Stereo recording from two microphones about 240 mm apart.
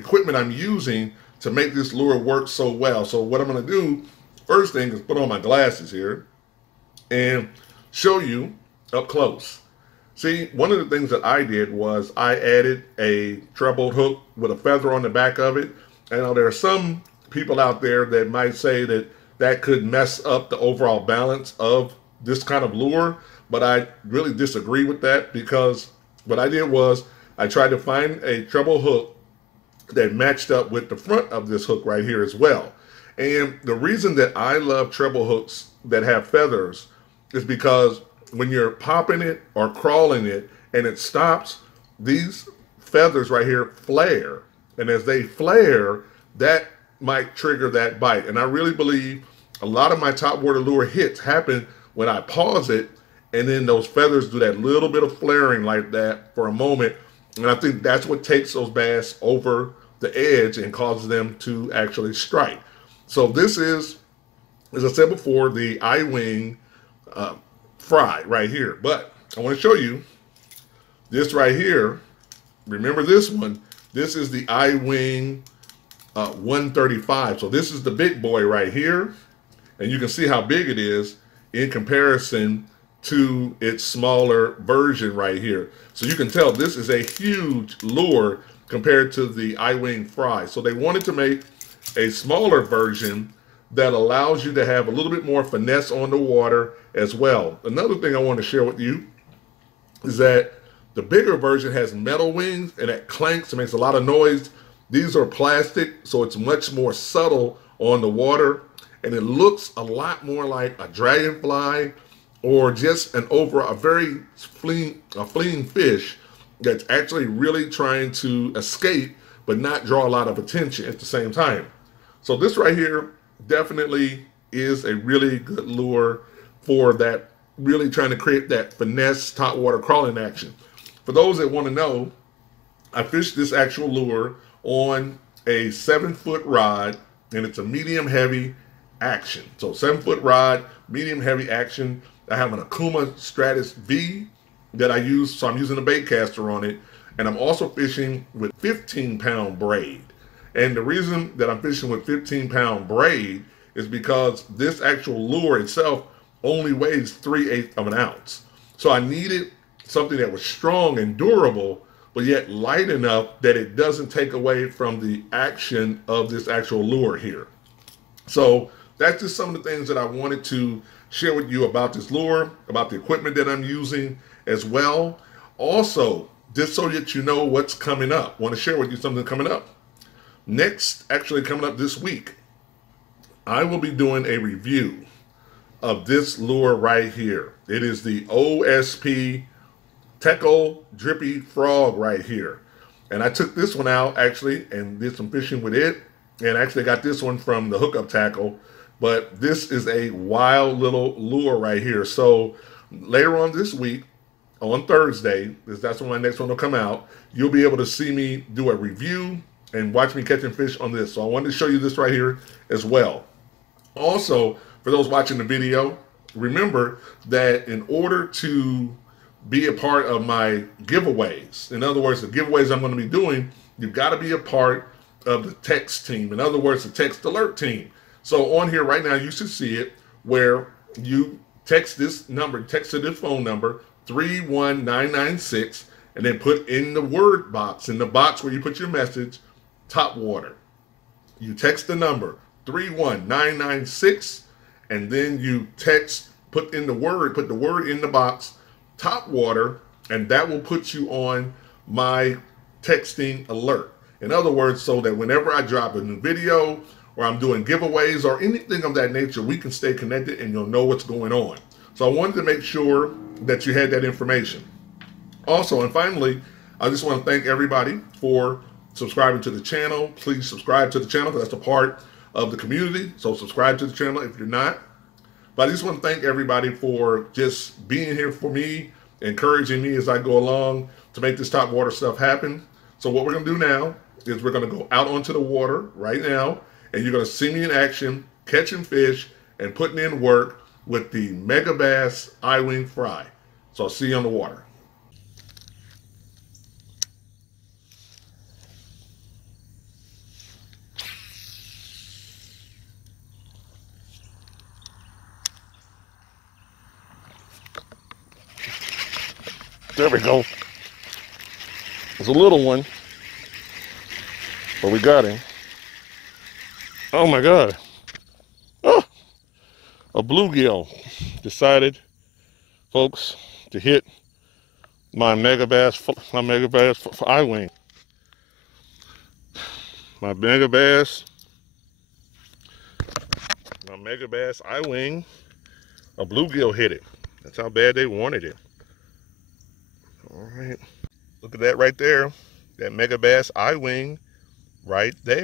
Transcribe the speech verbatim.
equipment I'm using to make this lure work so well. So what I'm going to do, first thing, is put on my glasses here and show you up close. See, one of the things that I did was I added a treble hook with a feather on the back of it. And now there are some people out there that might say that that could mess up the overall balance of this kind of lure, but I really disagree with that, because what I did was I tried to find a treble hook that matched up with the front of this hook right here as well. And the reason that I love treble hooks that have feathers is because when you're popping it or crawling it and it stops, these feathers right here flare. And as they flare, that might trigger that bite. And I really believe a lot of my topwater lure hits happen when I pause it, and then those feathers do that little bit of flaring like that for a moment. And I think that's what takes those bass over the edge and causes them to actually strike. So this is, as I said before, the iWing uh, Fry right here. But I want to show you this right here. Remember this one. This is the iWing uh, one thirty-five. So this is the big boy right here. And you can see how big it is in comparison to its smaller version right here. So you can tell this is a huge lure compared to the iWing Fry. So they wanted to make a smaller version that allows you to have a little bit more finesse on the water as well. Another thing I want to share with you is that the bigger version has metal wings, and it clanks and makes a lot of noise. These are plastic, so it's much more subtle on the water, and it looks a lot more like a dragonfly or just an over a very fleeing, a fleeing fish that's actually really trying to escape but not draw a lot of attention at the same time. So this right here definitely is a really good lure for that, really trying to create that finesse topwater crawling action. For those that want to know, I fished this actual lure on a seven foot rod, and it's a medium heavy action. So seven foot rod, medium heavy action. I have an Okuma Stratus V that I use, so I'm using a bait caster on it. And I'm also fishing with fifteen pound braid. And the reason that I'm fishing with fifteen pound braid is because this actual lure itself only weighs three eighths of an ounce. So I needed something that was strong and durable, but yet light enough that it doesn't take away from the action of this actual lure here. So that's just some of the things that I wanted to share with you about this lure, about the equipment that I'm using as well. Also, just so that you know what's coming up, I want to share with you something coming up. Next, actually coming up this week, I will be doing a review of this lure right here. It is the O S P Teco Drippy Frog right here. And I took this one out actually and did some fishing with it. And actually got this one from the Hookup Tackle. But this is a wild little lure right here. So later on this week, on Thursday, because that's when my next one will come out, you'll be able to see me do a review and watch me catching fish on this. So I wanted to show you this right here as well. Also, for those watching the video, remember that in order to be a part of my giveaways, in other words, the giveaways I'm going to be doing, you've got to be a part of the text team. In other words, the text alert team. So on here right now, you should see it where you text this number, text to this phone number, three one nine nine six, and then put in the word box, in the box where you put your message, top water. You text the number, three one nine nine six, and then you text, put in the word, put the word in the box, top water, and that will put you on my texting alert. In other words, so that whenever I drop a new video, or I'm doing giveaways or anything of that nature, we can stay connected and you'll know what's going on. So I wanted to make sure that you had that information. Also, and finally, I just want to thank everybody for subscribing to the channel. Please subscribe to the channel because that's a part of the community. So subscribe to the channel if you're not. But I just want to thank everybody for just being here for me, encouraging me as I go along to make this top water stuff happen. So what we're going to do now is we're going to go out onto the water right now. And you're going to see me in action, catching fish, and putting in work with the Megabass Eye-Wing Fry. So I'll see you on the water. There we go. It's a little one, but we got him. Oh my God. Oh, a bluegill decided, folks, to hit my Megabass, my Megabass Eye-Wing. My Megabass, my Megabass Eye-Wing, a bluegill hit it. That's how bad they wanted it. All right. Look at that right there. That Megabass Eye-Wing right there.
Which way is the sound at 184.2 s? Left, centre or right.
Centre.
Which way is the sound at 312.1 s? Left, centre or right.
Centre.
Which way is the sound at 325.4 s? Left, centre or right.
Centre.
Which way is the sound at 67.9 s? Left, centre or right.
Centre.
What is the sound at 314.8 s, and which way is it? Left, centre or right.
Speech, centre.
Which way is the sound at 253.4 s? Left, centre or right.
Centre.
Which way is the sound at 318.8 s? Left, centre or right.
Centre.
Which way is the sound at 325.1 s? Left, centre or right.
Centre.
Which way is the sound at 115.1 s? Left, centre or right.
Centre.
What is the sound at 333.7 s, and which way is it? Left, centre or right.
Speech, centre.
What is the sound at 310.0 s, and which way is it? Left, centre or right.
Speech, centre.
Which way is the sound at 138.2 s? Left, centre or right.
Centre.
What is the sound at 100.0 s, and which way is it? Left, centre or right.
Speech, centre.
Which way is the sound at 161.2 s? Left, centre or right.
Centre.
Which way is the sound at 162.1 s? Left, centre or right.
Centre.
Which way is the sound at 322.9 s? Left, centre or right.
Centre.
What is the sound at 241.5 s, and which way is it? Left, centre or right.
Speech, centre.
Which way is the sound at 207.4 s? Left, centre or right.
Centre.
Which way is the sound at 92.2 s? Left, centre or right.
Centre.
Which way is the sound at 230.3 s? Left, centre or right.
Centre.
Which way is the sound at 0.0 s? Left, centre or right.
Centre.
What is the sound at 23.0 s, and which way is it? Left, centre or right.
A man's voice, centre.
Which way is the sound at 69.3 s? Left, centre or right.
Centre.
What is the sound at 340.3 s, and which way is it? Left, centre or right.
Speech, centre.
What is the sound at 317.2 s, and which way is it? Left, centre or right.
Speech, centre.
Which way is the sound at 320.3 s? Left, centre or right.
Centre.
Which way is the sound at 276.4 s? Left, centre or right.
Centre.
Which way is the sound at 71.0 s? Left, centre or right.
Centre.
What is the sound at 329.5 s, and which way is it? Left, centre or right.
Speech, centre.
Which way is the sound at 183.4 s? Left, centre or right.
Centre.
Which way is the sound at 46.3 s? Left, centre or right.
Centre.